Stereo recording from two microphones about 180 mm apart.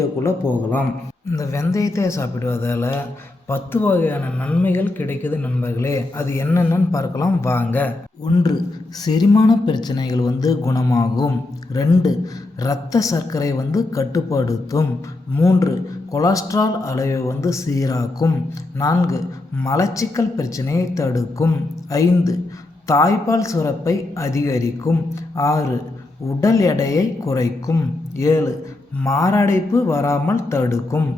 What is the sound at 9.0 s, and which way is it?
A woman's voice, 20° left (ahead or behind).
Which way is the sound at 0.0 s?
15° left (ahead or behind).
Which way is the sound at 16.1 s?
20° left (ahead or behind).